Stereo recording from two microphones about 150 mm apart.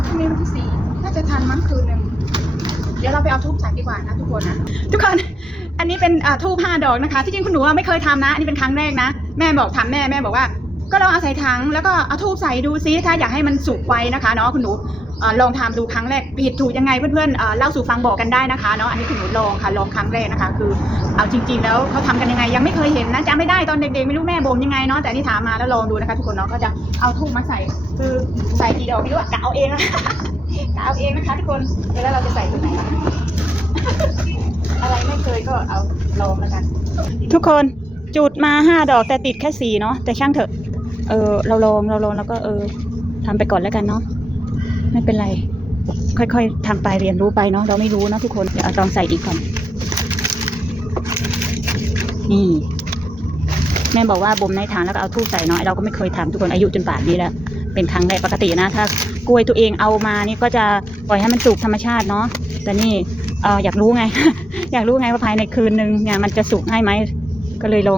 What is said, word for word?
นี่วันที่สี่น่าจะทันมั้งคืนหนึ่งเดี๋ยวเราไปเอาทูบจากดีกว่านะทุกคนนะทุกคนอันนี้เป็นทูบห้าดอกนะคะที่จริงคุณหนูไม่เคยทำนะอันนี้เป็นครั้งแรกนะแม่บอกทำแม่แม่บอกว่าก็ลองเอาใส่ถังแล้วก็เอาทูบใส่ดูซิถ้าอยากให้มันสุกไวนะคะเนาะคุณหนูลองทำดูครั้งแรกผิดถูกยังไงเพื่อนๆเล่าสู่ฟังบอกกันได้นะคะเนาะอันนี้คุณหนูลองค่ะลองครั้งแรกนะคะคือเอาจริงๆแล้วเขาทำกันยังไงยังไม่เคยเห็นนะจำไม่ได้ตอนเด็กๆไม่รู้แม่บ่มยังไงเนาะแต่นี่ถามมาแล้วลองดูนะคะทุกคนเนาะก็จะเอาทูบมาใส่คือใส่กี่ดอกไม่รู้อะกะเอาเองนะกะเอาเองนะคะทุกคนแล้วเราจะใส่ตรงไหนล่ะอะไรไม่เคยก็เอาลองแล้วกันทุกคนจุดมาห้าดอกแต่ติดแค่สี่เนาะแต่ช่างเถอะเออเราลองเราลองแล้วก็เออทำไปก่อนแล้วกันเนาะไม่เป็นไรค่อยๆทำไปเรียนรู้ไปเนาะเราไม่รู้เนาะทุกคนเดี๋ยวเอาลองใส่อีกก่อนนี่แม่บอกว่าบ่มในถังแล้วก็เอาทูบใส่เนาะเราก็ไม่เคยทำทุกคนอายุจนป่านนี้แล้วเป็นครั้งแรกปกตินะถ้ากล้วยตัวเองเอามานี่ก็จะปล่อยให้มันสุกธรรมชาติเนาะแต่นี่เอออยากรู้ไง อยากรู้ไงว่าภายในคืนนึงเนี่ยมันจะสุกให้ไหมก็เลยลอง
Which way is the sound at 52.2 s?
Centre (ahead or behind).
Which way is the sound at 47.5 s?
40° right (ahead or behind).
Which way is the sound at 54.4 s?
10° right (ahead or behind).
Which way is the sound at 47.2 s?
25° right (ahead or behind).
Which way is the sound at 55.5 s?
5° right (ahead or behind).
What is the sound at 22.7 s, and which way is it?
A woman's voice, centre (ahead or behind).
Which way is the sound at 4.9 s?
5° left (ahead or behind).